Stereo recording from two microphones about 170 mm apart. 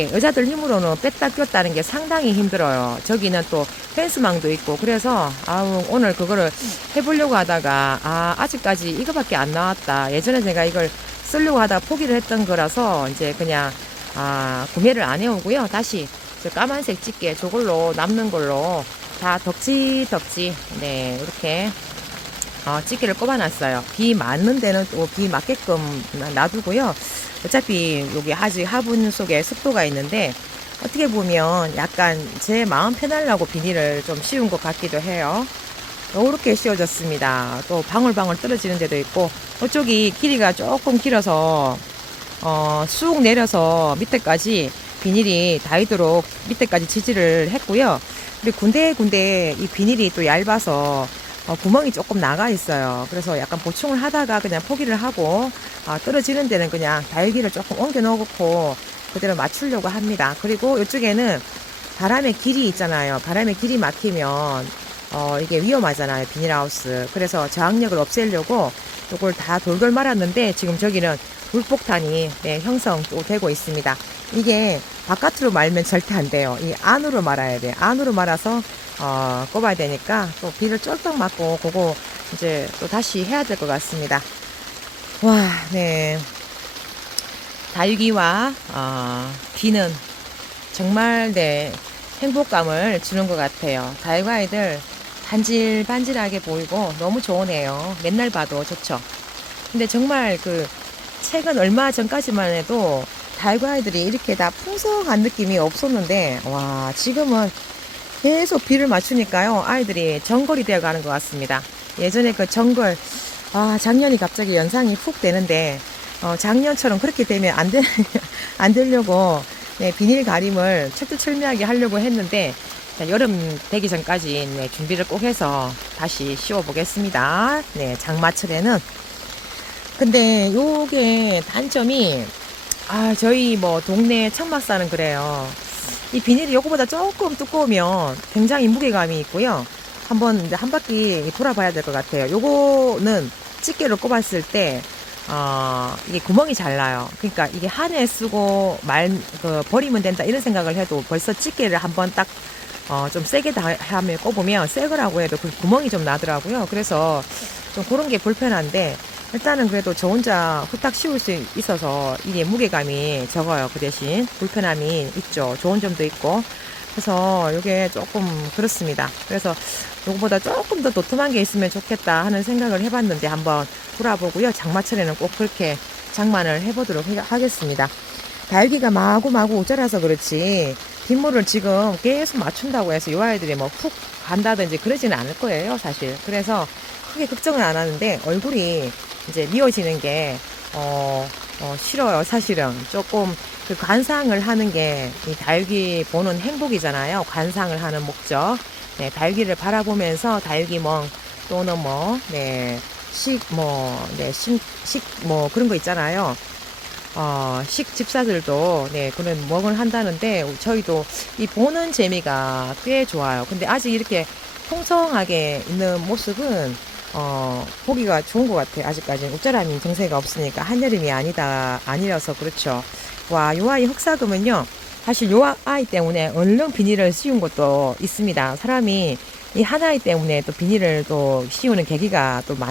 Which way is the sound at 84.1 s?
20° left (ahead or behind).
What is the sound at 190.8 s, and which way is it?
Speech, centre (ahead or behind).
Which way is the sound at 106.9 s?
25° left (ahead or behind).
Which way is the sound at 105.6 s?
5° left (ahead or behind).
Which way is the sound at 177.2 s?
20° left (ahead or behind).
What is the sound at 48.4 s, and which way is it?
Speech, 15° left (ahead or behind).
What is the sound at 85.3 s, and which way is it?
Speech, 20° left (ahead or behind).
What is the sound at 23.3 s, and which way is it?
Speech, centre (ahead or behind).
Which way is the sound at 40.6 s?
5° right (ahead or behind).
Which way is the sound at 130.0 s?
20° left (ahead or behind).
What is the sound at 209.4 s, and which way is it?
Speech, centre (ahead or behind).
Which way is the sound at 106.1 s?
15° left (ahead or behind).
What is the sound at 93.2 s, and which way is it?
Speech, 5° left (ahead or behind).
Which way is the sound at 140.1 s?
15° left (ahead or behind).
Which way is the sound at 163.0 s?
5° left (ahead or behind).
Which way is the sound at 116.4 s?
15° left (ahead or behind).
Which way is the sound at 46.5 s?
10° left (ahead or behind).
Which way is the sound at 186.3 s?
10° left (ahead or behind).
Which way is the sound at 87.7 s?
5° left (ahead or behind).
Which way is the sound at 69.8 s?
5° left (ahead or behind).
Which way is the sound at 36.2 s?
15° left (ahead or behind).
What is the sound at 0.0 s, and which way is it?
Speech, 5° left (ahead or behind).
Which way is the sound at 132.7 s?
10° left (ahead or behind).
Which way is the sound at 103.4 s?
10° left (ahead or behind).